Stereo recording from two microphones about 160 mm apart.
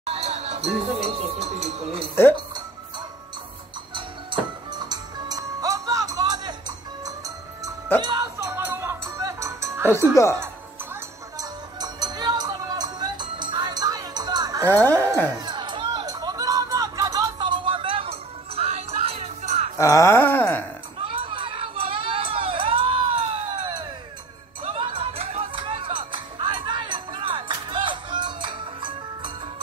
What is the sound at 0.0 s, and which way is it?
Clink, 40° right (ahead or behind).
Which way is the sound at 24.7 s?
30° right (ahead or behind).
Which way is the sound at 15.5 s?
30° right (ahead or behind).